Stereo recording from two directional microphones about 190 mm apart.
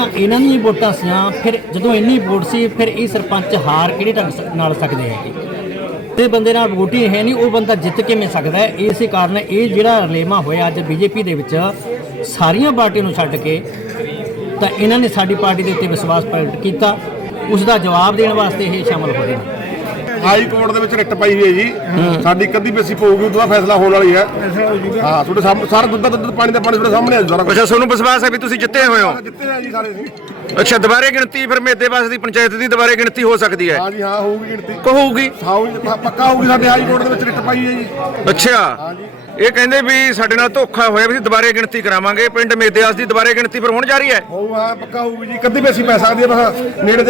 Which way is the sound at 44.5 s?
25° left (ahead or behind).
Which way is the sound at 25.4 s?
10° left (ahead or behind).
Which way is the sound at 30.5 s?
Centre (ahead or behind).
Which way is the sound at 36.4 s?
20° left (ahead or behind).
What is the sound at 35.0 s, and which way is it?
A man's voice, 5° left (ahead or behind).